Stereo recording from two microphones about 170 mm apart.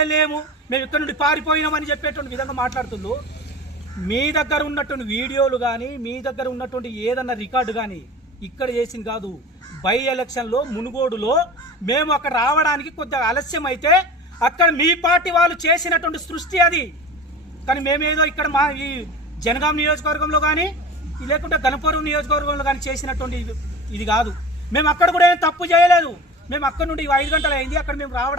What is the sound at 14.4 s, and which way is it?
A man's voice, 25° left (ahead or behind).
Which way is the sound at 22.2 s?
25° left (ahead or behind).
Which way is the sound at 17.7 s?
25° left (ahead or behind).